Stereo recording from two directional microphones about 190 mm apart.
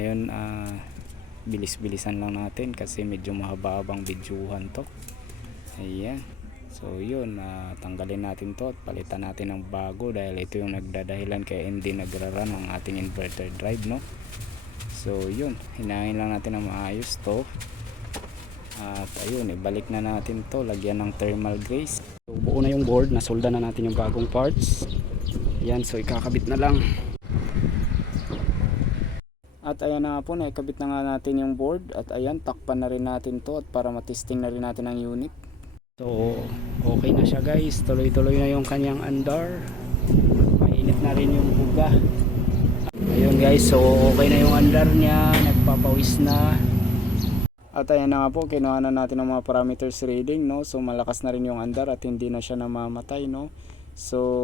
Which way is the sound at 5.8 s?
45° left (ahead or behind).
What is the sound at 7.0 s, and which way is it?
Speech, 40° left (ahead or behind).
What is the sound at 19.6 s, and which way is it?
Speech, 35° left (ahead or behind).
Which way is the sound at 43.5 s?
10° left (ahead or behind).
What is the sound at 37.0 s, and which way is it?
Speech, centre (ahead or behind).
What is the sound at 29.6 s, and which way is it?
Speech, 25° left (ahead or behind).